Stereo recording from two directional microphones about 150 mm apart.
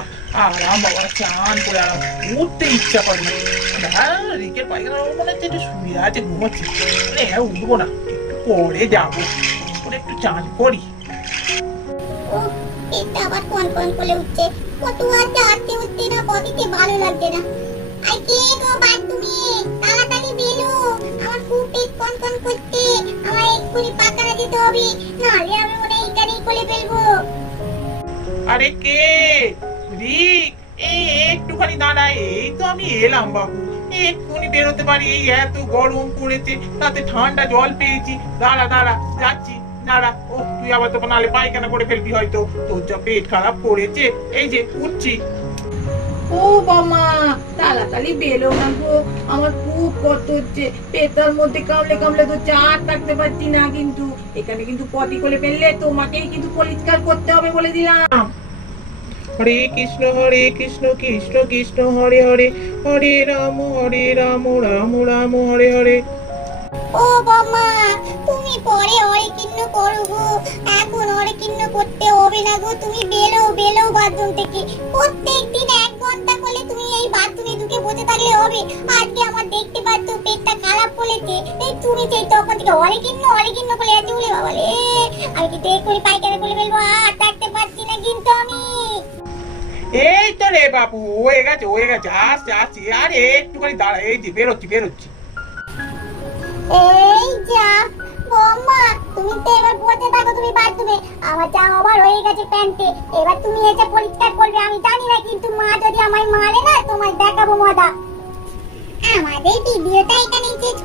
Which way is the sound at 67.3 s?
35° left (ahead or behind).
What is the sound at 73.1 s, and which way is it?
Music, 40° left (ahead or behind).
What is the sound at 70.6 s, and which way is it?
Child singing, 35° left (ahead or behind).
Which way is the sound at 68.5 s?
35° left (ahead or behind).